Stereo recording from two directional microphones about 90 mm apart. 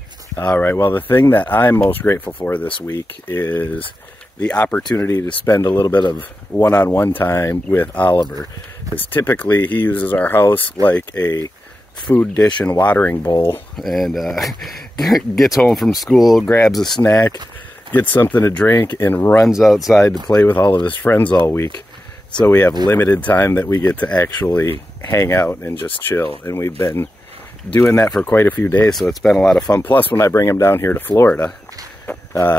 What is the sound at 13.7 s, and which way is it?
Speech, centre (ahead or behind).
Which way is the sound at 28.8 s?
5° left (ahead or behind).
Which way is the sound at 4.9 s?
35° left (ahead or behind).